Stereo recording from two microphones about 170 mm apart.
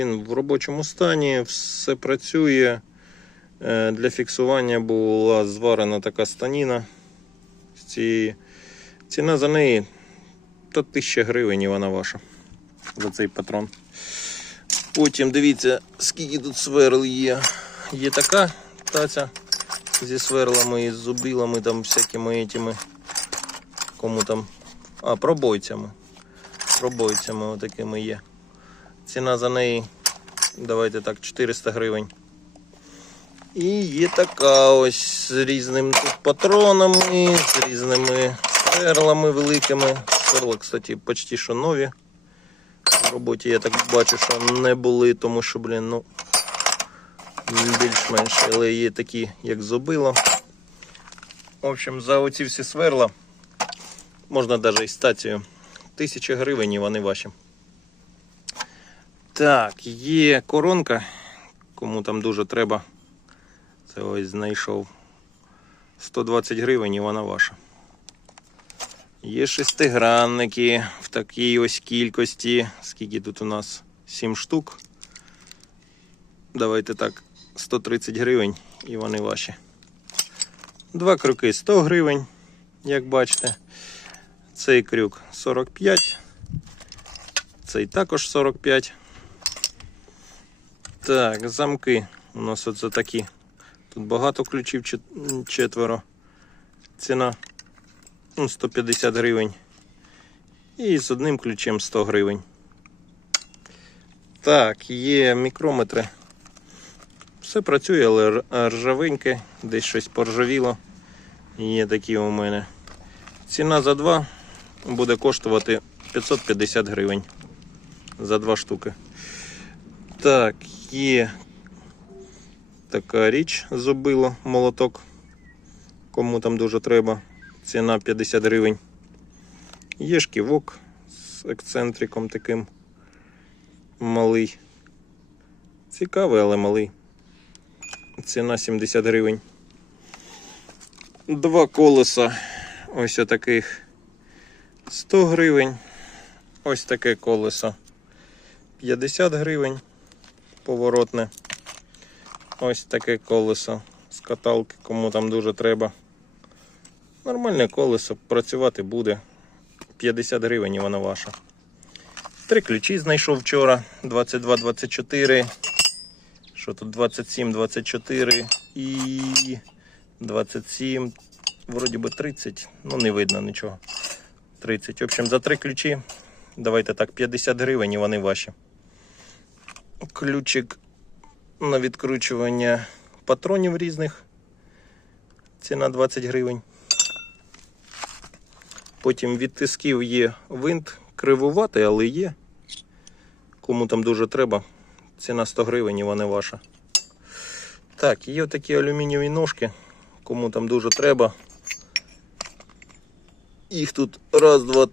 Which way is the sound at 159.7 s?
5° right (ahead or behind).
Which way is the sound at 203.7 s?
5° right (ahead or behind).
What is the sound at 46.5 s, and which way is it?
Coin, 10° right (ahead or behind).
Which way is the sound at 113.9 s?
5° right (ahead or behind).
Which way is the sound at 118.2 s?
5° right (ahead or behind).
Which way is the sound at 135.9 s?
5° right (ahead or behind).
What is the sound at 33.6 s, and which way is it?
Speech, centre (ahead or behind).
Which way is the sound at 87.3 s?
Centre (ahead or behind).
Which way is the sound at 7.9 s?
Centre (ahead or behind).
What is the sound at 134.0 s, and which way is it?
Speech, 5° right (ahead or behind).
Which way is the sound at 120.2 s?
Centre (ahead or behind).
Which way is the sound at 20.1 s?
Centre (ahead or behind).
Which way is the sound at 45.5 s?
5° right (ahead or behind).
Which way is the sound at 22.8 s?
20° right (ahead or behind).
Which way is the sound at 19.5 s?
20° right (ahead or behind).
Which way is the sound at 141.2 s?
5° right (ahead or behind).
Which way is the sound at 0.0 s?
5° right (ahead or behind).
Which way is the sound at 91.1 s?
Centre (ahead or behind).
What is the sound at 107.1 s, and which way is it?
Speech, 5° right (ahead or behind).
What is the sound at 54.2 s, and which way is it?
Speech, centre (ahead or behind).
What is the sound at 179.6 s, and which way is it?
Speech, 5° right (ahead or behind).